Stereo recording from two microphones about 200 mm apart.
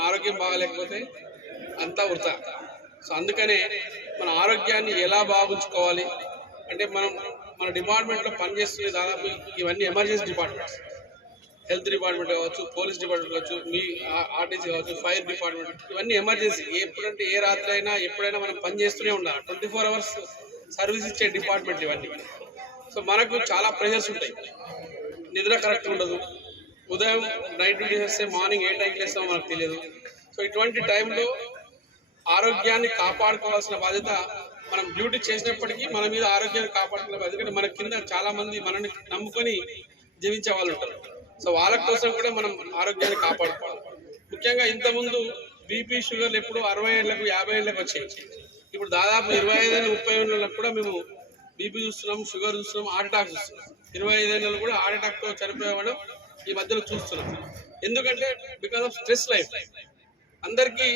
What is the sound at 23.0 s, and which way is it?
A man's voice, 55° right (ahead or behind).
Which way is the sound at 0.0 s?
55° right (ahead or behind).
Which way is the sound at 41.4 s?
55° right (ahead or behind).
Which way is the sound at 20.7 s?
55° right (ahead or behind).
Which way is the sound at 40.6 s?
55° right (ahead or behind).